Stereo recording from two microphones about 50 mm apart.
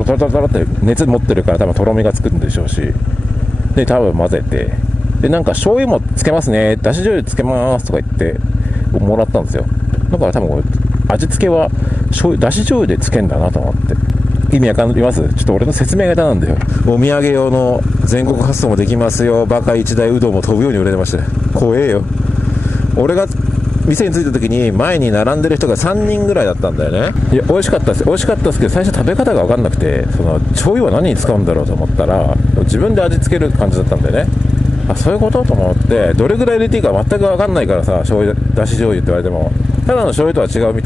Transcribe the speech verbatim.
トロトロトロって熱持ってるから多分とろみがつくんでしょうし、で多分混ぜて、でなんか醤油もつけますね、だし醤油つけますとか言ってもらったんですよ。だから多分味付けは醤油だし醤油でつけんだなと思って。意味わかります？ちょっと俺の説明が下手なんだよ。お土産用の全国発送もできますよ、バカ一大うどんも飛ぶように売れてました。怖えよ。俺が店に着いた時に前に並んでる人がさんにんぐらいだったんだよね。いや美味しかったです美味しかったですけど、最初食べ方が分かんなくて、その醤油は何に使うんだろうと思ったら自分で味付ける感じだったんだよね。あ、そういうことと思って、どれぐらい入れていいか全く分かんないからさ、醤油だし醤油って言われてもただの醤油とは違うみたいな。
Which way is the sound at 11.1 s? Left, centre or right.
Right.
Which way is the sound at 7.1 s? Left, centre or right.
Centre.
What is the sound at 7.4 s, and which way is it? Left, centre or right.
Speech, right.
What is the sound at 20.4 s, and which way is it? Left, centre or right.
Speech, left.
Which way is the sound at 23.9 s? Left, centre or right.
Left.